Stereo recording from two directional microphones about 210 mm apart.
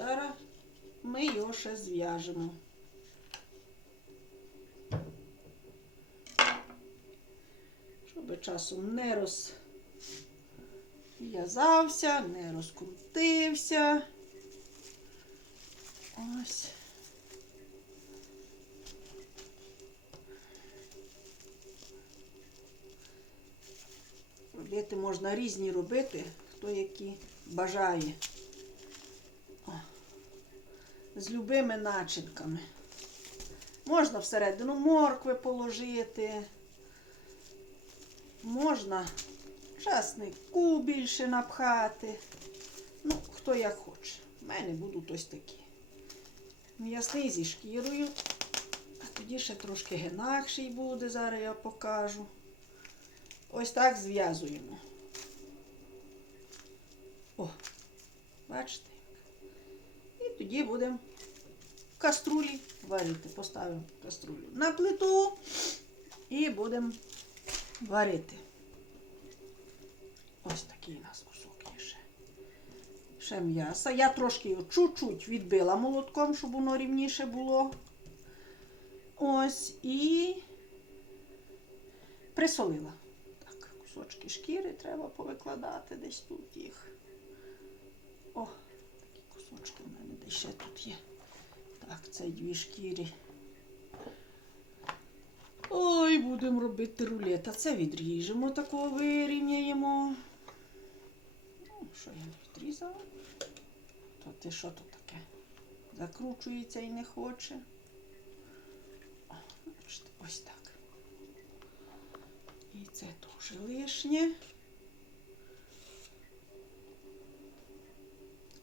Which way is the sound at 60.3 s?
20° left (ahead or behind).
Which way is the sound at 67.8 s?
15° left (ahead or behind).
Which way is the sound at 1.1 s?
25° left (ahead or behind).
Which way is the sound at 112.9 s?
20° left (ahead or behind).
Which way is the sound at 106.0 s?
15° left (ahead or behind).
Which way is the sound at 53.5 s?
20° left (ahead or behind).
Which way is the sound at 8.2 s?
30° left (ahead or behind).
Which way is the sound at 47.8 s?
5° left (ahead or behind).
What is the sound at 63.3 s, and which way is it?
Speech, 15° left (ahead or behind).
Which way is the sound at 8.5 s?
25° left (ahead or behind).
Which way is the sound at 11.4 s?
20° left (ahead or behind).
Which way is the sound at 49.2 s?
25° left (ahead or behind).